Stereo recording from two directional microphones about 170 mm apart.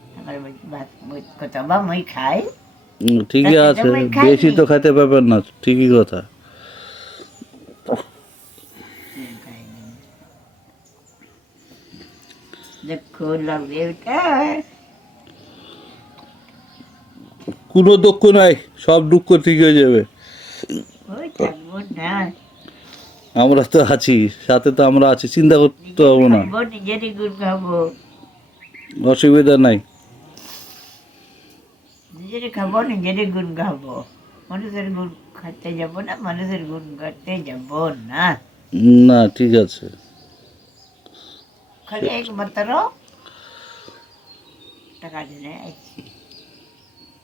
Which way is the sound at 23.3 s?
30° left (ahead or behind).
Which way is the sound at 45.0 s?
5° left (ahead or behind).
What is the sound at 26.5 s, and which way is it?
A man's voice, 5° left (ahead or behind).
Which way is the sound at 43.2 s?
30° left (ahead or behind).